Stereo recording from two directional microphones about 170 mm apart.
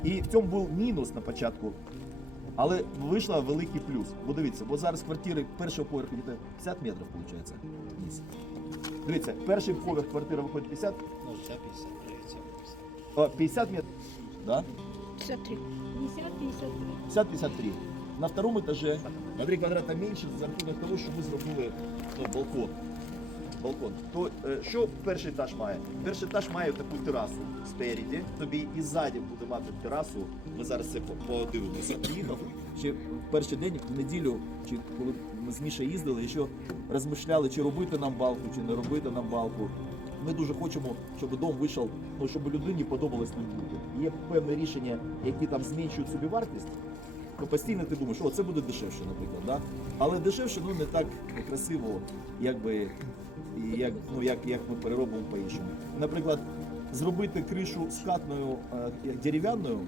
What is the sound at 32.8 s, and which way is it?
A man's voice, 35° right (ahead or behind).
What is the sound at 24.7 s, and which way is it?
Speech, centre (ahead or behind).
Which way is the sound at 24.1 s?
15° right (ahead or behind).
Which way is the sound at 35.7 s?
40° right (ahead or behind).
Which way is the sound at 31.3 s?
80° right.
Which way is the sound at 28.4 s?
20° right (ahead or behind).